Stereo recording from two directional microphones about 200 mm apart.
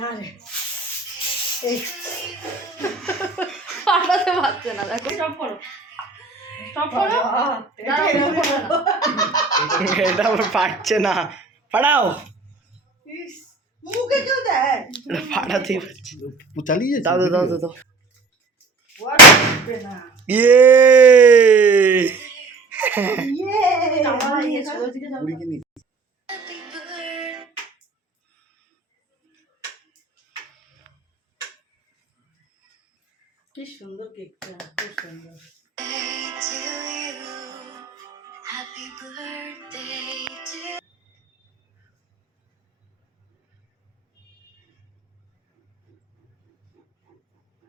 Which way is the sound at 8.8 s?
20° left (ahead or behind).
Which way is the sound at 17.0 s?
10° right (ahead or behind).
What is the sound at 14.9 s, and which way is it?
Speech, centre (ahead or behind).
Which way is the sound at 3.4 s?
10° left (ahead or behind).